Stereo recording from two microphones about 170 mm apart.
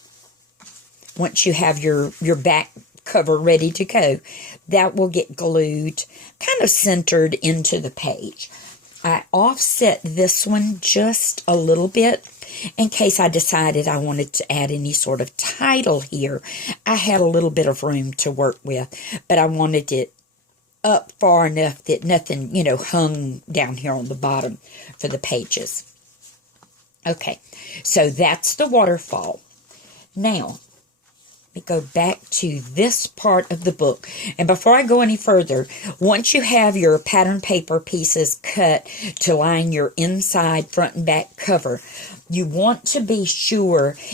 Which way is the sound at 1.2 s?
60° left (ahead or behind).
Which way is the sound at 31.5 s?
55° left (ahead or behind).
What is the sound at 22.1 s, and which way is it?
Speech, 55° left (ahead or behind).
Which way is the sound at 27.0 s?
55° left (ahead or behind).